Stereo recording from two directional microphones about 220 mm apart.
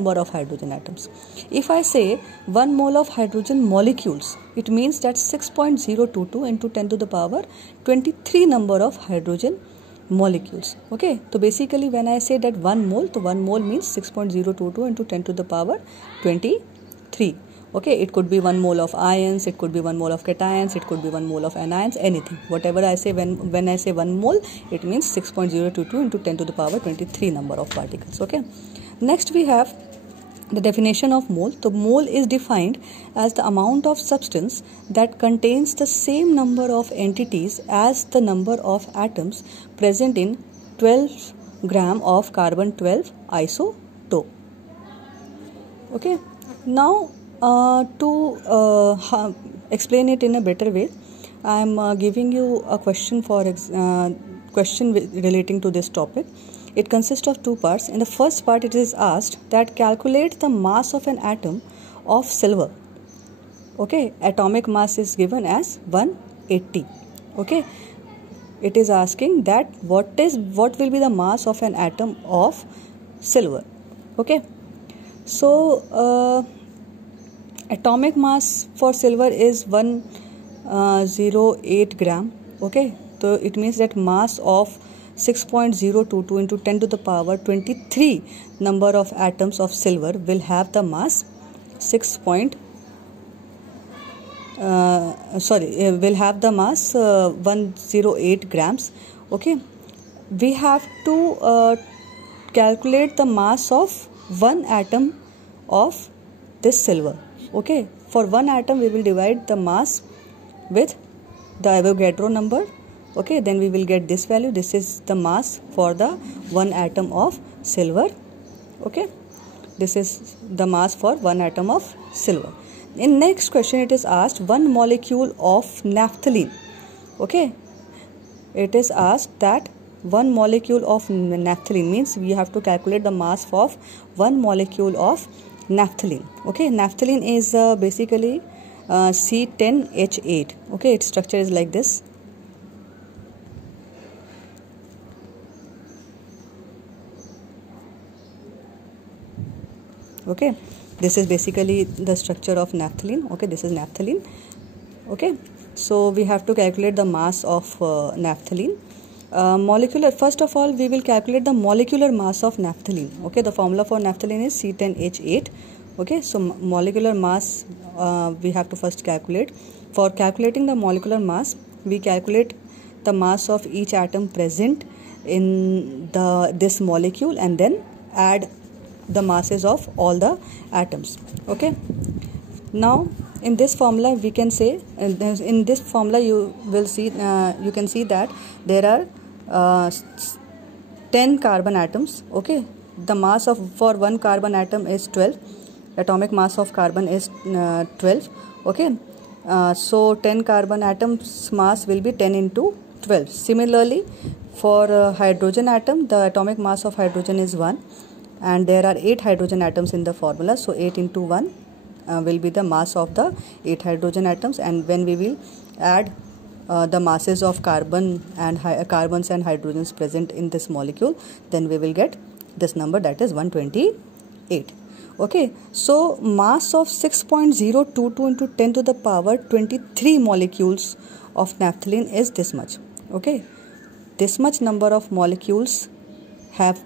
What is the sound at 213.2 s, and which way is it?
A woman's voice, 30° right (ahead or behind).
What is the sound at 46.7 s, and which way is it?
Speech, 30° right (ahead or behind).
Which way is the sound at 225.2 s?
35° right (ahead or behind).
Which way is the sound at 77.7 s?
30° right (ahead or behind).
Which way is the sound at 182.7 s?
35° right (ahead or behind).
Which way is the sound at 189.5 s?
30° right (ahead or behind).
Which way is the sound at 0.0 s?
30° right (ahead or behind).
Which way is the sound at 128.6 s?
35° right (ahead or behind).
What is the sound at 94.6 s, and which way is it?
Speech, 35° right (ahead or behind).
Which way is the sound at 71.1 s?
30° right (ahead or behind).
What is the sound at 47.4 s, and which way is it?
Speech, 30° right (ahead or behind).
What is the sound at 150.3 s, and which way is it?
Speech, 40° right (ahead or behind).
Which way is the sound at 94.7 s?
35° right (ahead or behind).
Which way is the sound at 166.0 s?
35° right (ahead or behind).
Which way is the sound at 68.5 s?
35° right (ahead or behind).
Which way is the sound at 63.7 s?
35° right (ahead or behind).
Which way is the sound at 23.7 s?
30° right (ahead or behind).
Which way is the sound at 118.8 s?
35° right (ahead or behind).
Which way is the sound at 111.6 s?
35° right (ahead or behind).